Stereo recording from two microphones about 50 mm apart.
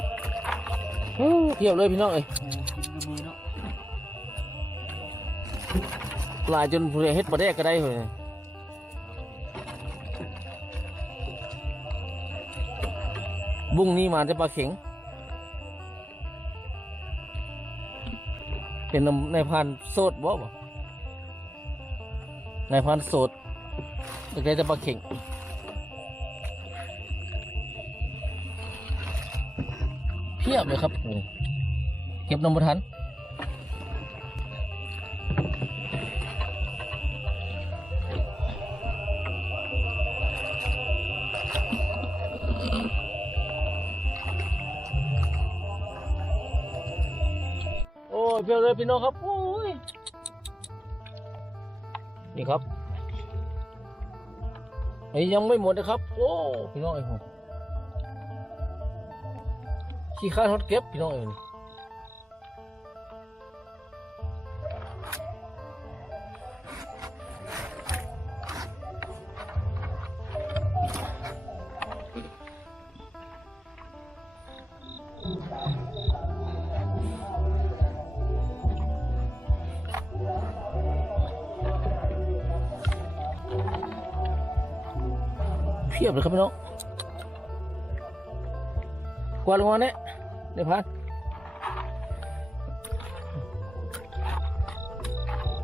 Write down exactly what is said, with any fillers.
เทียบเลยพี่น้องเอ้ยลายจนเฮ็ดบ่ได้ก็ได้เลยบุ้งนี่มาจะปลาเข็งเป็นนายพรานโสดบ่บ่นายพรานโสดได้จะปลาเข็งเพียบเลยครับเก็บนมบ่ทันโอ้เพียบเลยพี่น้องครับโอ้ยนี่ครับไอ้ยังไม่หมดนะครับโอ้พี่น้องไอ้ผมขี้ข้าทอดเก็บพี่น้องเองเพียบเลยครับพี่น้องกวาดลงมาเนี่ยเดี๋ยวพัน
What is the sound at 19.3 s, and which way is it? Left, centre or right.
Speech, right.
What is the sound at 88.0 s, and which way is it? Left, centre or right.
Music, centre.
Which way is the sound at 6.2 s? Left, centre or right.
Right.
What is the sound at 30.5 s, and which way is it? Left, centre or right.
A man's voice, centre.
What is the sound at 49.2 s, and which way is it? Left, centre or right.
Music, centre.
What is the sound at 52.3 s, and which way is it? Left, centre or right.
Speech, right.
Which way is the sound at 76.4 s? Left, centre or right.
Right.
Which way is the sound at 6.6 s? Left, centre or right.
Right.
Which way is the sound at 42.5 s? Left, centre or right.
Centre.